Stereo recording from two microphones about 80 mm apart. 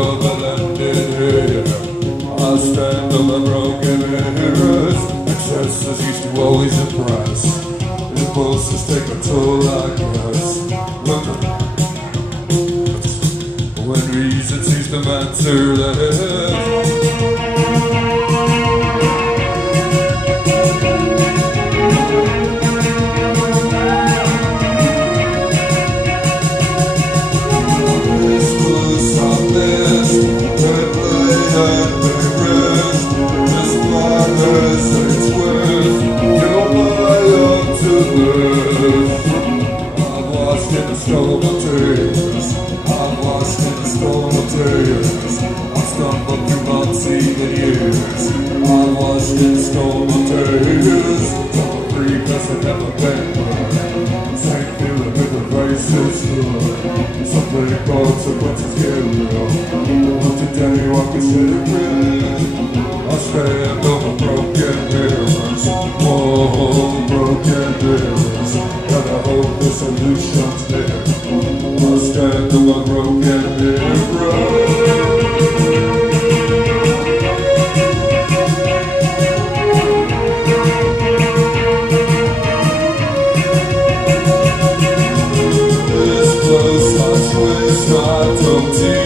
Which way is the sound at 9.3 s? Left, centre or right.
Centre.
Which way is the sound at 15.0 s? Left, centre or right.
Right.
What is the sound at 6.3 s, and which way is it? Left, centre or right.
Music, right.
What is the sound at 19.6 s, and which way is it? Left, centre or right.
Music, centre.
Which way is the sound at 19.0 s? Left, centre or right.
Centre.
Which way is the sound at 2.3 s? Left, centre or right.
Right.